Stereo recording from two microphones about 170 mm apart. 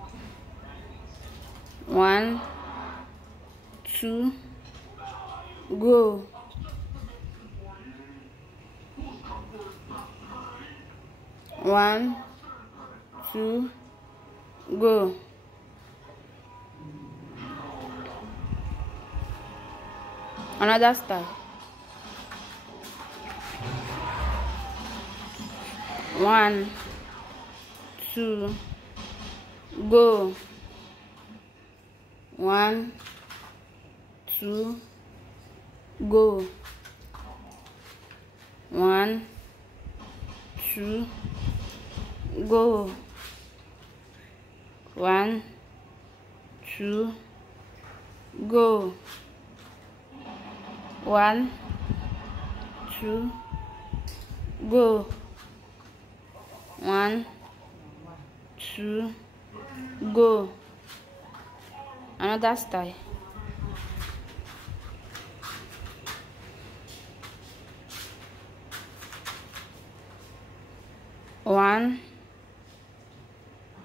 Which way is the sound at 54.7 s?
5° left (ahead or behind).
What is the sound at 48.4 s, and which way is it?
Speech, centre (ahead or behind).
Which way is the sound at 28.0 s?
10° left (ahead or behind).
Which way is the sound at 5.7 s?
20° left (ahead or behind).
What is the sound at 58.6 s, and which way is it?
Speech, centre (ahead or behind).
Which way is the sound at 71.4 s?
5° left (ahead or behind).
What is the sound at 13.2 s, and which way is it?
A woman's voice, 20° left (ahead or behind).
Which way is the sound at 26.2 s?
10° left (ahead or behind).